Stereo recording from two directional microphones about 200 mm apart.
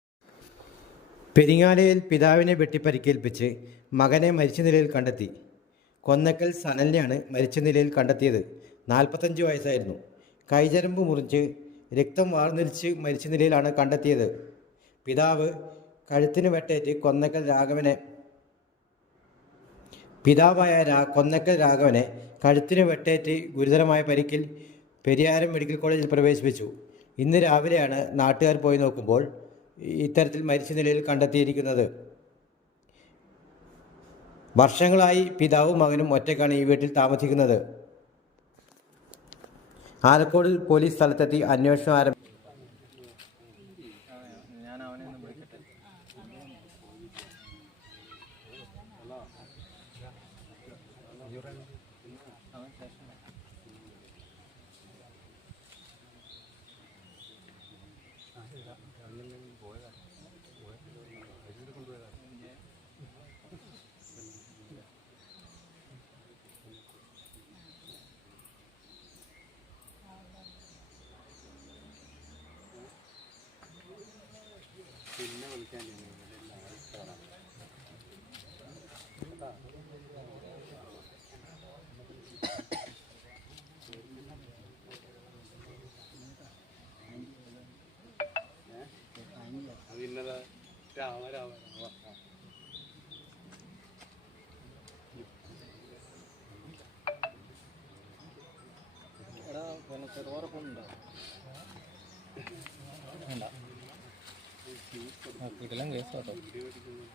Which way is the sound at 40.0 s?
35° left (ahead or behind).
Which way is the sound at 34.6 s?
35° left (ahead or behind).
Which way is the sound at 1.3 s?
55° left (ahead or behind).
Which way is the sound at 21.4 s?
45° left (ahead or behind).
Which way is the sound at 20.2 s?
45° left (ahead or behind).